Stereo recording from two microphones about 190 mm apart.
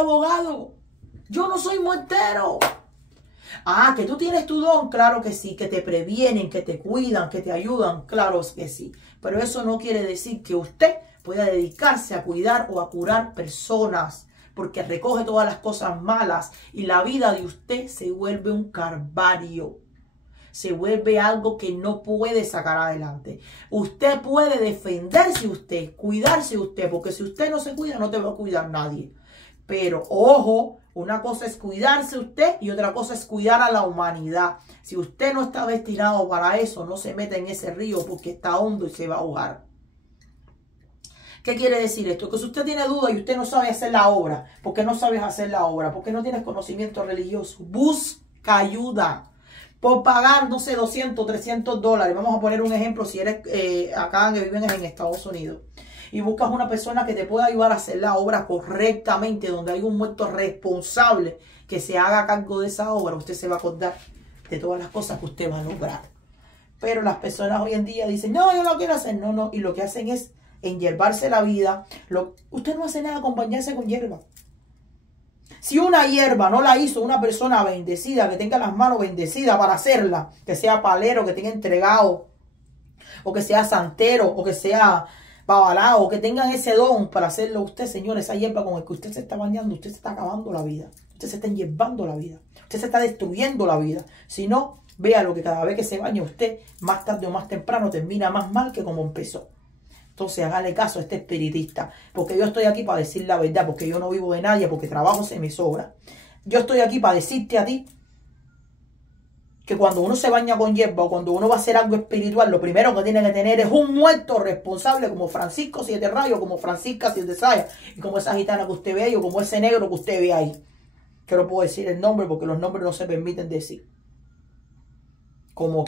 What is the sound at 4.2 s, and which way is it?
Speech, 20° left (ahead or behind).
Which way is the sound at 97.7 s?
15° left (ahead or behind).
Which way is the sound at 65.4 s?
30° left (ahead or behind).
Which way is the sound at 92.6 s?
15° left (ahead or behind).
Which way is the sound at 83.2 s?
15° left (ahead or behind).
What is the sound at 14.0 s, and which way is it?
Speech, 20° left (ahead or behind).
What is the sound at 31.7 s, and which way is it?
Speech, 15° left (ahead or behind).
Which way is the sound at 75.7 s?
15° left (ahead or behind).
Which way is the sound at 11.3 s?
20° left (ahead or behind).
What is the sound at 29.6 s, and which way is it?
Speech, 15° left (ahead or behind).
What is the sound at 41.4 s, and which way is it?
Speech, 20° left (ahead or behind).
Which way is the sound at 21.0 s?
20° left (ahead or behind).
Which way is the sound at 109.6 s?
15° left (ahead or behind).